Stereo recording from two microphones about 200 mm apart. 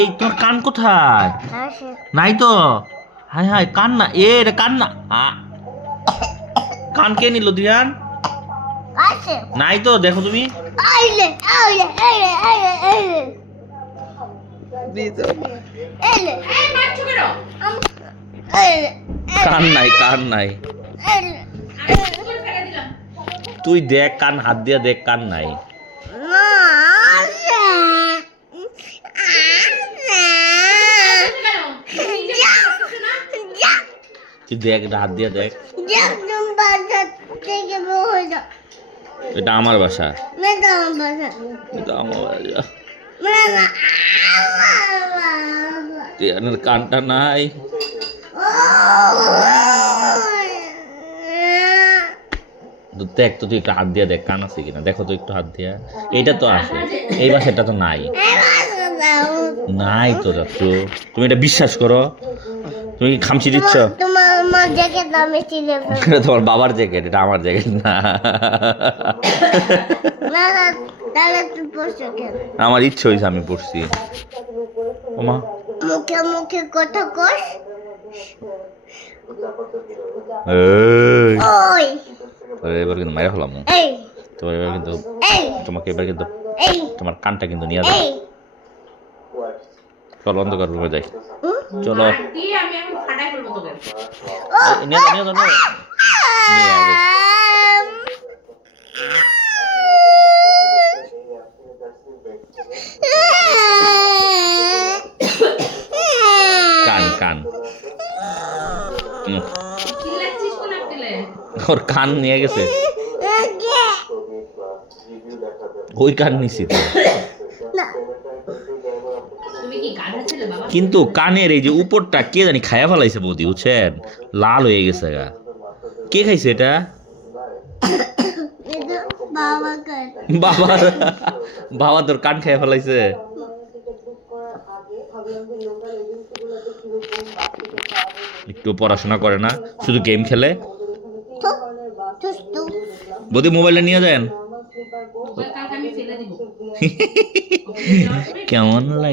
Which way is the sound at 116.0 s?
65° right (ahead or behind).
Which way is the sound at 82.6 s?
65° right (ahead or behind).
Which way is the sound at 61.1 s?
65° right (ahead or behind).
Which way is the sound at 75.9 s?
30° right (ahead or behind).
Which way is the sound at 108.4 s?
10° right (ahead or behind).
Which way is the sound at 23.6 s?
80° right.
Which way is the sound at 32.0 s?
30° right (ahead or behind).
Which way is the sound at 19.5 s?
45° right (ahead or behind).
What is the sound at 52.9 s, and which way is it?
Speech, 85° right.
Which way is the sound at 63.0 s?
80° right.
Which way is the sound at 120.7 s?
70° right (ahead or behind).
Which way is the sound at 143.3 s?
45° right (ahead or behind).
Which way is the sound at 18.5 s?
20° right (ahead or behind).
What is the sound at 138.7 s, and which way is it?
Speech, 70° right (ahead or behind).